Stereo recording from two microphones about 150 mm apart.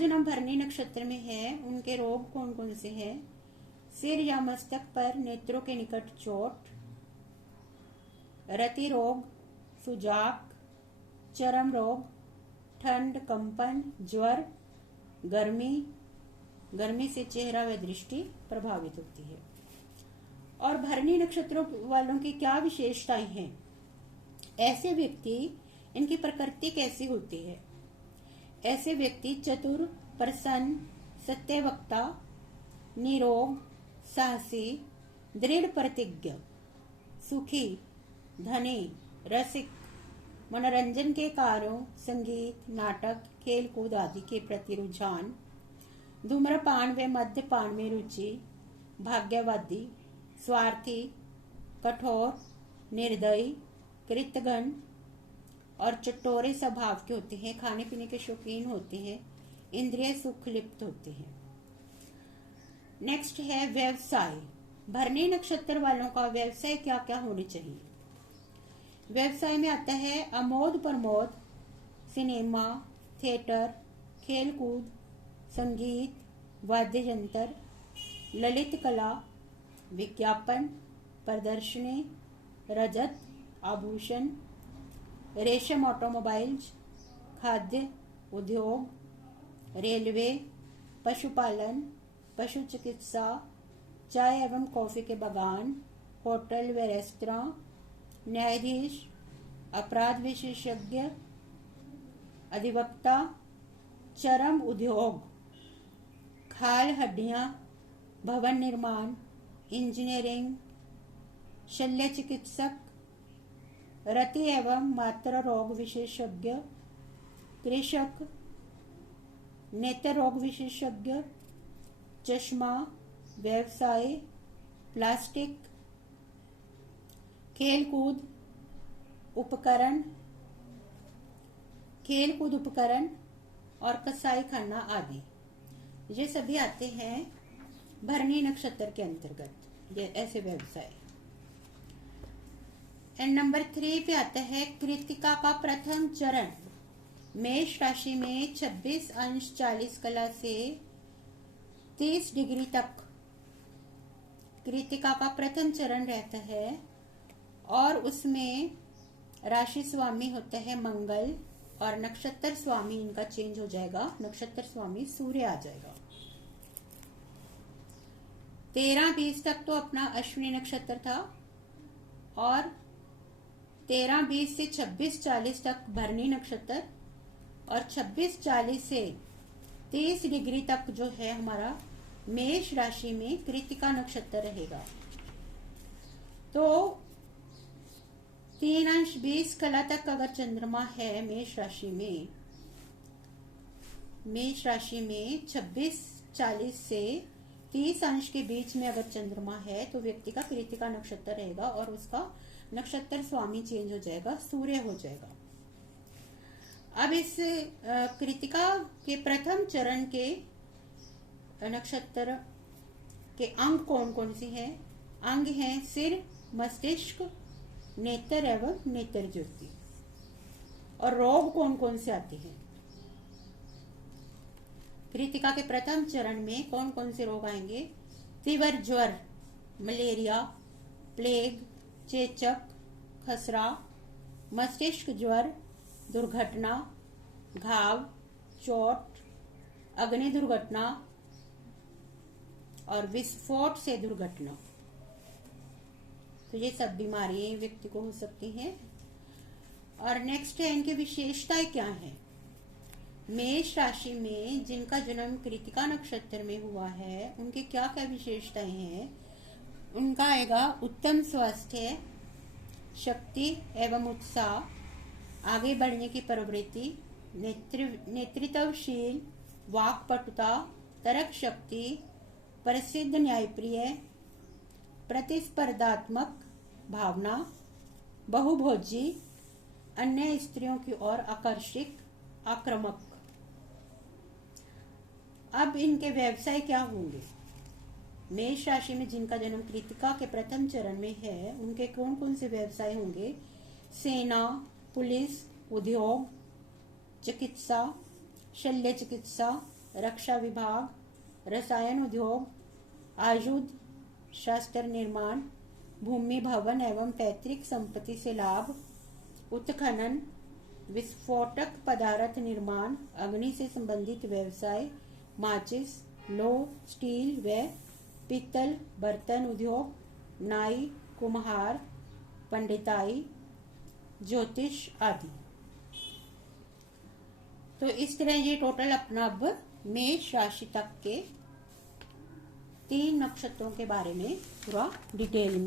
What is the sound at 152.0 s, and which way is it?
A woman's voice, 60° right (ahead or behind).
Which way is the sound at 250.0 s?
60° right (ahead or behind).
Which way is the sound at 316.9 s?
55° right (ahead or behind).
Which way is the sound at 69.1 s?
55° right (ahead or behind).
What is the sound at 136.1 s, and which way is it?
A woman's voice, 55° right (ahead or behind).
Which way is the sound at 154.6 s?
60° right (ahead or behind).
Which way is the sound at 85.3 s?
55° right (ahead or behind).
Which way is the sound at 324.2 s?
55° right (ahead or behind).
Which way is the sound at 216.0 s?
55° right (ahead or behind).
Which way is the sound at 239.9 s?
55° right (ahead or behind).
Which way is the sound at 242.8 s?
55° right (ahead or behind).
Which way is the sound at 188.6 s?
60° right (ahead or behind).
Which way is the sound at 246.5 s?
55° right (ahead or behind).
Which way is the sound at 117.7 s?
50° right (ahead or behind).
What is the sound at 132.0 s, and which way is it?
A woman's voice, 55° right (ahead or behind).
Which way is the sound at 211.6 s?
55° right (ahead or behind).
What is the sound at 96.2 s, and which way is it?
A woman's voice, 55° right (ahead or behind).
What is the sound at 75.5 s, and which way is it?
A woman's voice, 55° right (ahead or behind).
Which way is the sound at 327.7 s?
60° right (ahead or behind).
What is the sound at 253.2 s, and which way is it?
A woman's voice, 60° right (ahead or behind).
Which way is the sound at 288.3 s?
55° right (ahead or behind).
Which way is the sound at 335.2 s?
35° right (ahead or behind).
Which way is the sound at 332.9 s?
60° right (ahead or behind).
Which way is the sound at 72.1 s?
55° right (ahead or behind).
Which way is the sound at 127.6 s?
55° right (ahead or behind).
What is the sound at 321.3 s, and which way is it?
A woman's voice, 60° right (ahead or behind).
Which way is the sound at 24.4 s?
55° right (ahead or behind).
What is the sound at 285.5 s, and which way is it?
A woman's voice, 55° right (ahead or behind).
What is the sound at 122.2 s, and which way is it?
A woman's voice, 50° right (ahead or behind).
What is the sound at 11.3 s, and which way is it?
A woman's voice, 50° right (ahead or behind).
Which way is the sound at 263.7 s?
55° right (ahead or behind).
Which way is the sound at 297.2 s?
55° right (ahead or behind).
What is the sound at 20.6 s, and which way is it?
A woman's voice, 55° right (ahead or behind).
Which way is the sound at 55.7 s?
50° right (ahead or behind).